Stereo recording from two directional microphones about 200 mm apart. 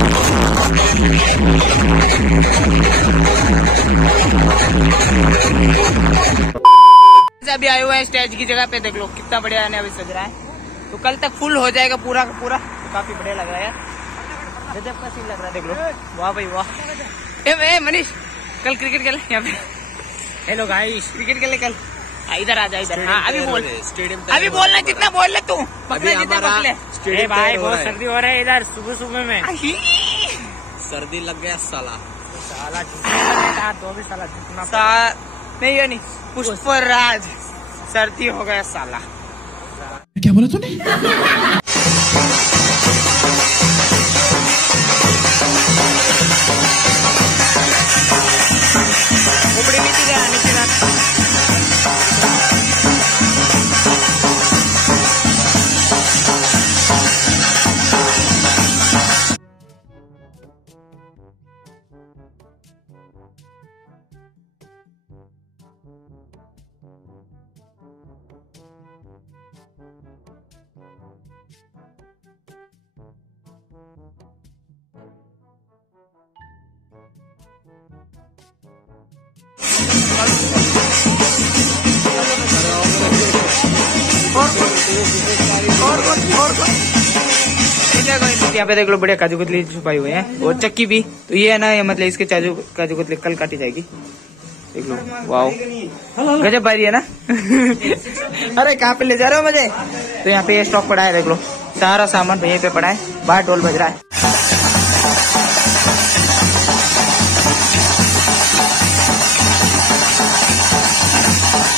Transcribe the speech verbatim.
अभी आए हुए हैं स्टेज की जगह पे, देख लो कितना बढ़िया है, अभी सज रहा है। तो कल तक फुल हो जाएगा पूरा का पूरा, तो काफी बढ़िया लग रहा है, गजब का सीन लग रहा है, देख लो। वाह भाई वाह। ए मनीष कल क्रिकेट खेले यहाँ पे? हेलो गाइस, क्रिकेट खेले कल? इधर आ जा इधर। हाँ अभी बोल, स्टेडियम अभी बोलना जितना बोल ले तू, पकड़े जितना पकड़े। भाई बहुत सर्दी हो रहा है इधर सुबह सुबह में, सर्दी लग गया साला साला तो भी साला नहीं है नहीं पुष्पराज, सर्दी हो गया साला। क्या बोला तूने? यहाँ पे देख लो बढ़िया काजू कतली छुपाई हुए हैं, और चक्की भी। तो ये है ना, ये मतलब इसके काजू काजू कतली कल काटी जाएगी, देख लो। वाह गजब बारी है ना। अरे कहाँ पे ले जा रहे हो मुझे? तो यहाँ पे ये स्टॉक पड़ा है, देख लो सारा सामान यहीं पे पड़ा है, बाहर ढोल बज रहा है।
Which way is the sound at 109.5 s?
20° left (ahead or behind).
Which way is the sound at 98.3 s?
20° right (ahead or behind).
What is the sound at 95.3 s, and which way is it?
A man's voice, 5° right (ahead or behind).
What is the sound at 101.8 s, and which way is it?
A man's voice, 5° right (ahead or behind).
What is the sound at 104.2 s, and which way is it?
Music, 15° left (ahead or behind).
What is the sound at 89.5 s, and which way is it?
A man's voice, 5° right (ahead or behind).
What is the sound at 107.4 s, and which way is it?
Music, 10° left (ahead or behind).